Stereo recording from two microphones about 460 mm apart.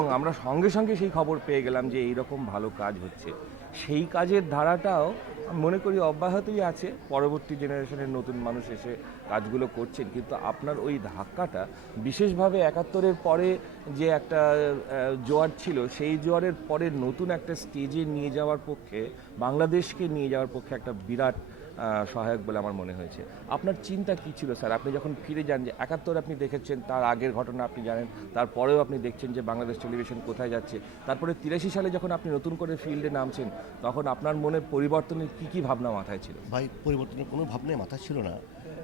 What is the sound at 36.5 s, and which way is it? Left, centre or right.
A man's voice, left.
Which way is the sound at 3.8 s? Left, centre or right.
Centre.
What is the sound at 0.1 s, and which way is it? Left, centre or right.
A man's voice, centre.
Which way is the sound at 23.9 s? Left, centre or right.
Centre.